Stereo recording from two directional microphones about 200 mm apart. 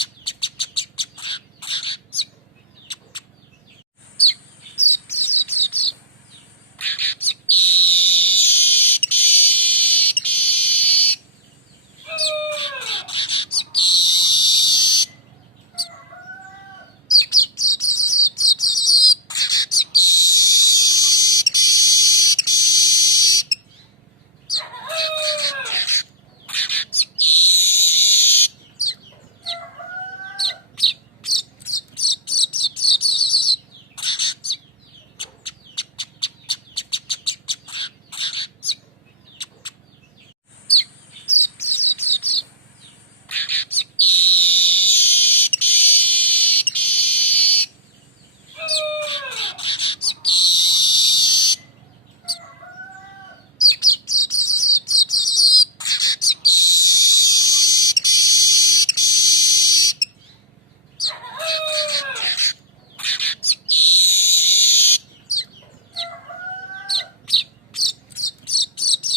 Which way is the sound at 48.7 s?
25° left (ahead or behind).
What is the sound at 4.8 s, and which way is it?
Bird, 10° left (ahead or behind).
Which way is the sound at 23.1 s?
20° left (ahead or behind).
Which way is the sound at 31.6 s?
15° left (ahead or behind).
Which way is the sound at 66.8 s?
Centre (ahead or behind).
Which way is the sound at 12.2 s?
25° left (ahead or behind).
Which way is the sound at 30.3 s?
Centre (ahead or behind).